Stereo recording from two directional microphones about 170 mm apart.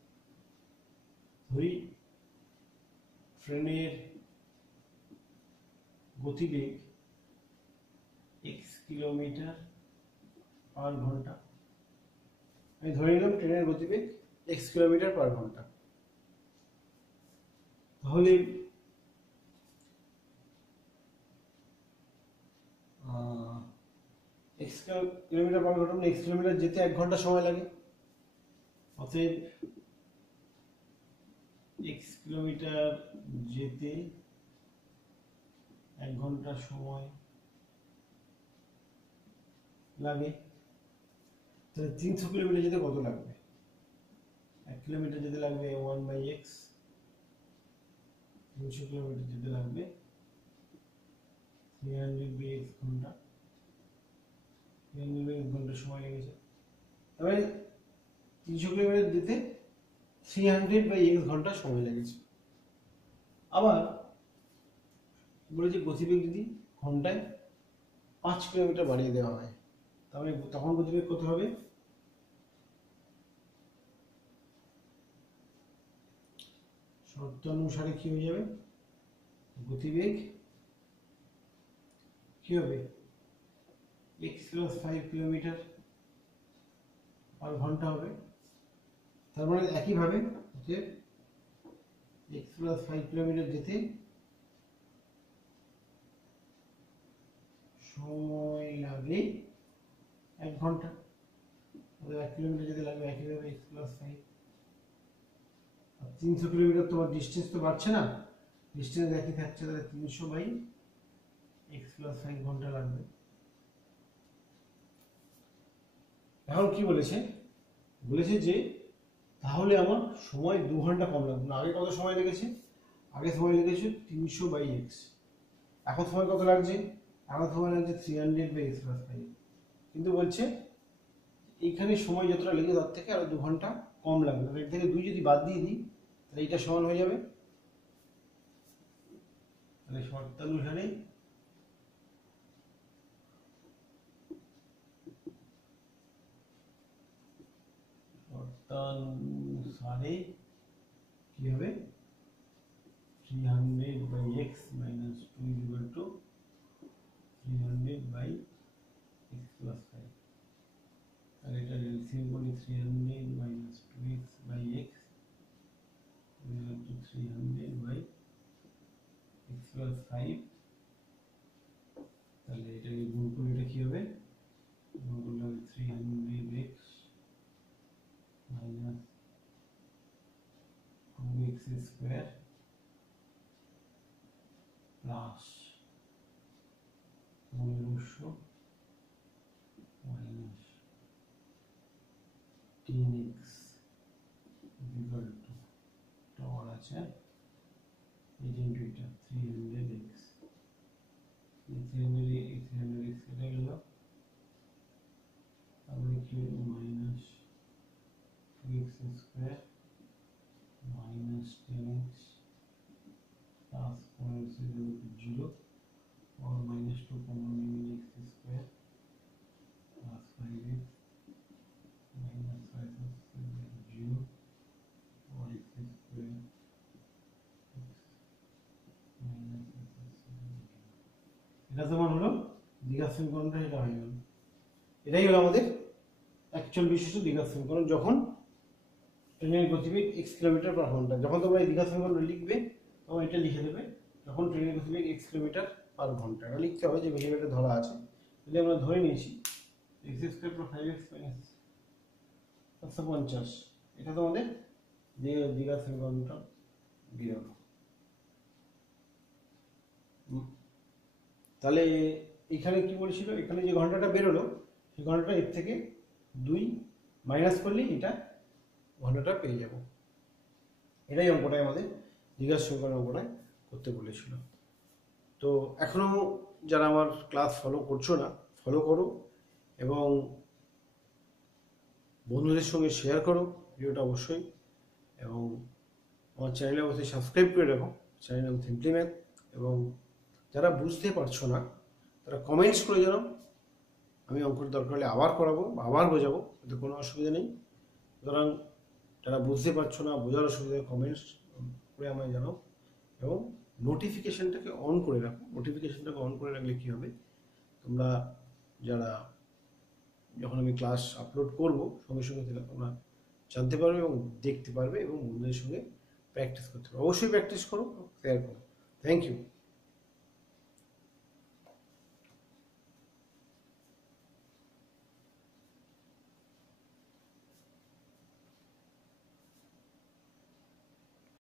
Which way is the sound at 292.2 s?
20° left (ahead or behind).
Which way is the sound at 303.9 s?
5° left (ahead or behind).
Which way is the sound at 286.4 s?
Centre (ahead or behind).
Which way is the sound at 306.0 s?
10° left (ahead or behind).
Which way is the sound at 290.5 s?
5° left (ahead or behind).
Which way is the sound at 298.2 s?
30° left (ahead or behind).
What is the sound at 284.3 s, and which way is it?
Speech, 10° left (ahead or behind).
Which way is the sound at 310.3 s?
5° left (ahead or behind).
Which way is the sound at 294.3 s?
5° left (ahead or behind).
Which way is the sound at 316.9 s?
15° left (ahead or behind).